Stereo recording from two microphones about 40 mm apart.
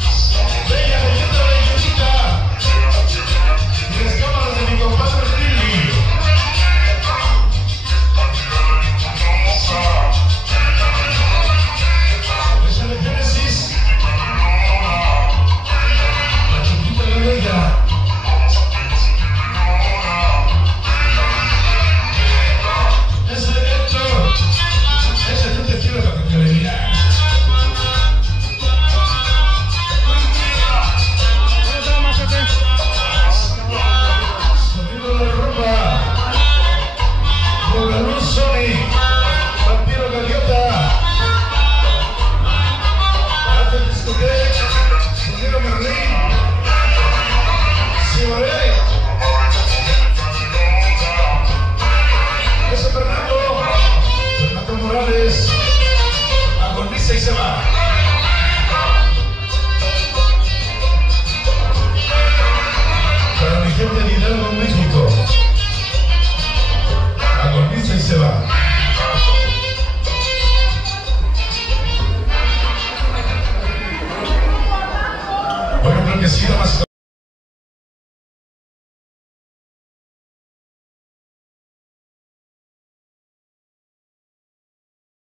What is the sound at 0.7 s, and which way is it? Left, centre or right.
Music, left.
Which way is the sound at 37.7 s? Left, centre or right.
Centre.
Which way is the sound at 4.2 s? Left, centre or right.
Left.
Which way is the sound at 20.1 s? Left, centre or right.
Left.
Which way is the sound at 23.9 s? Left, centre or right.
Left.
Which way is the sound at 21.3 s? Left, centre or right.
Left.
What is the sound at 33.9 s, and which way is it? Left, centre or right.
Music, centre.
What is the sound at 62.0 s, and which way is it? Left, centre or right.
Music, left.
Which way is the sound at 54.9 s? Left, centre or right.
Left.